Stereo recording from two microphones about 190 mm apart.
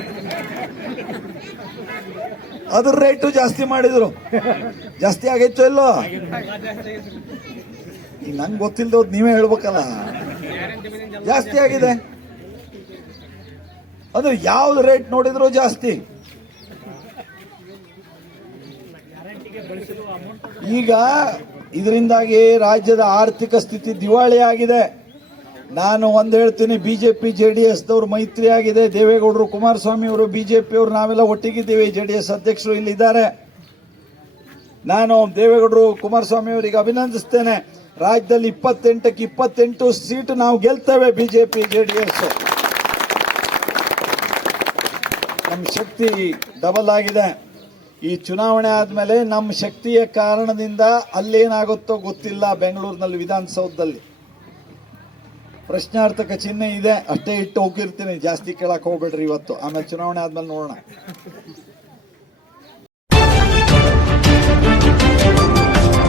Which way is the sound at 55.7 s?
20° right (ahead or behind).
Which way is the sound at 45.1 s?
60° right (ahead or behind).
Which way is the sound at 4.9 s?
20° right (ahead or behind).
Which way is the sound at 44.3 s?
30° right (ahead or behind).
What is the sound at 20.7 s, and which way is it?
A man's voice, 20° right (ahead or behind).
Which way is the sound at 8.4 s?
20° right (ahead or behind).